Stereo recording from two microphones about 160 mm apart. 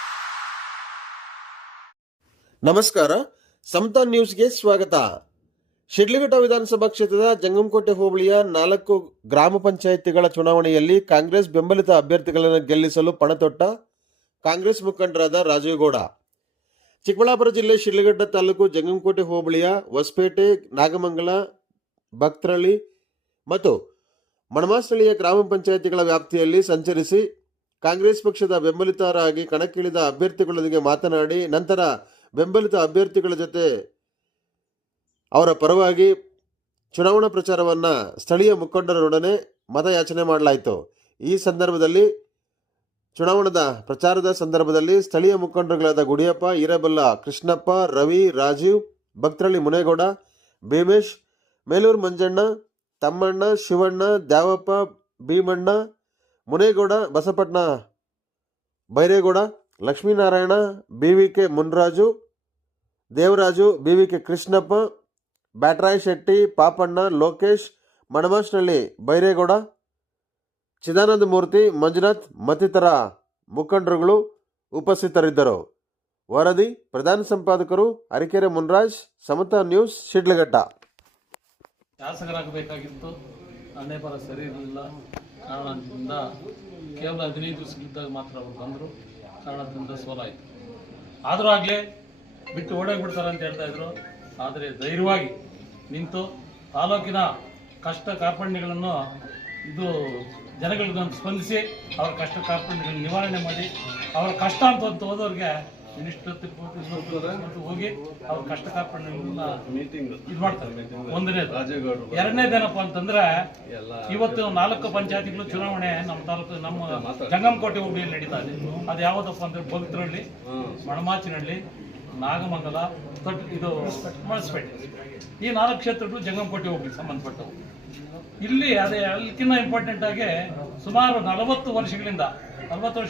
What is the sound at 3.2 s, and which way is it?
Speech, 40° right (ahead or behind).